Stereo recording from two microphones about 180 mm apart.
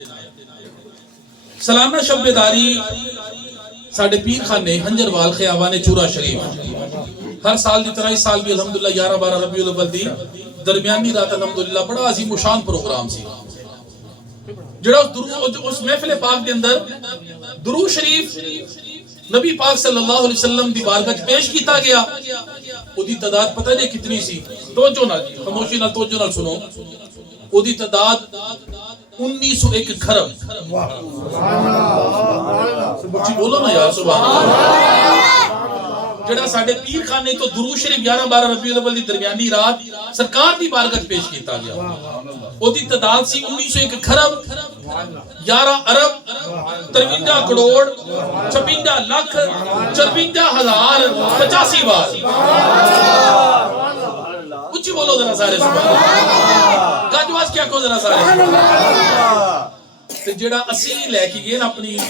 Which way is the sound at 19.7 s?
25° right (ahead or behind).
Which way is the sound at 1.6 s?
25° right (ahead or behind).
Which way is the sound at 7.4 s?
25° right (ahead or behind).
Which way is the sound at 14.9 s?
30° right (ahead or behind).